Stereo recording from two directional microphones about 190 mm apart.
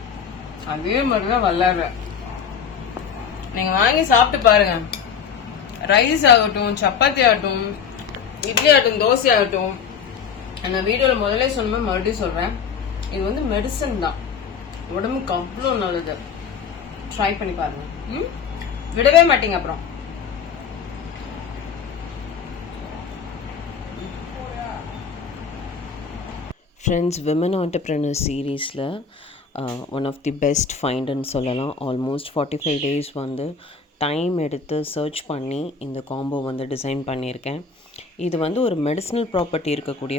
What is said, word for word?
அதே மாதிரிதான் விளையாடுறேன். நீங்க வாங்கி சாப்பிட்டு பாருங்க. ரைஸ் ஆகட்டும், சப்பாத்தி ஆகட்டும், இட்லி ஆகட்டும், தோசை ஆகட்டும், நான் வீடியோல முதல்ல சொன்ன மறுபடியும் சொல்றேன், இது வந்து மெடிசன் தான், உடம்புக்கு அவ்வளோ நல்லது. ட்ரை பண்ணி பாருங்க. ம் விடவே மாட்டீங்க. அப்புறம் ஃப்ரெண்ட்ஸ், விமன் ஆண்டர்ப்ரெனர் சீரீஸில் ஒன் ஆஃப் தி பெஸ்ட் ஃபைண்டுன்னு சொல்லலாம். ஆல்மோஸ்ட் ஃபார்ட்டி ஃபைவ் டேஸ் வந்து டைம் எடுத்து சர்ச் பண்ணி இந்த காம்போ வந்து டிசைன் பண்ணியிருக்கேன். இது வந்து ஒரு மெடிசினல் ப்ராப்பர்ட்டி இருக்கக்கூடிய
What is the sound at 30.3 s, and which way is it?
Speech, 40° left (ahead or behind).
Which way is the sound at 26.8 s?
35° left (ahead or behind).